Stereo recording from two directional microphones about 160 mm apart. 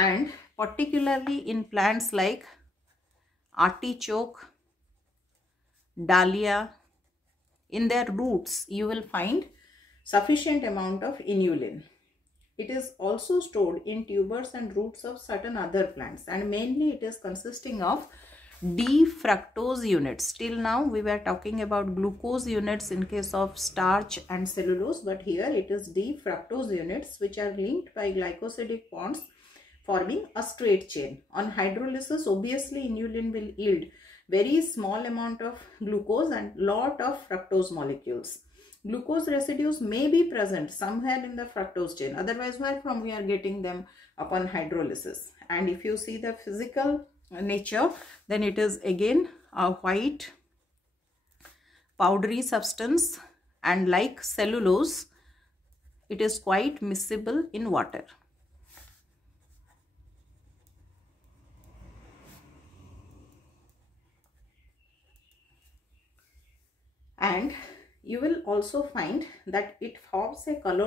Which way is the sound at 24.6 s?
25° left (ahead or behind).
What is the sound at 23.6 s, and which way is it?
Speech, centre (ahead or behind).